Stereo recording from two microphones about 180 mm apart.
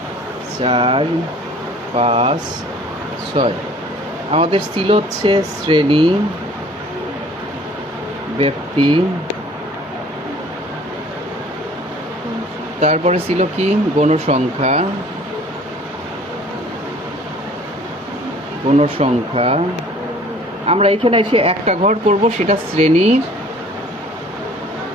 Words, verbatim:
চার পাঁচ ছয়। আমাদের ছিল হচ্ছে শ্রেণী, ব্যক্তি, তারপরে ছিল কি গণসংখ্যা, গণসংখ্যা। আমরা এখানে এসে একটা ঘর করব, সেটা শ্রেণীর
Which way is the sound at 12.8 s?
40° right (ahead or behind).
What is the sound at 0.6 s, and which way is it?
Speech, 30° right (ahead or behind).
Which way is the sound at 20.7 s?
35° right (ahead or behind).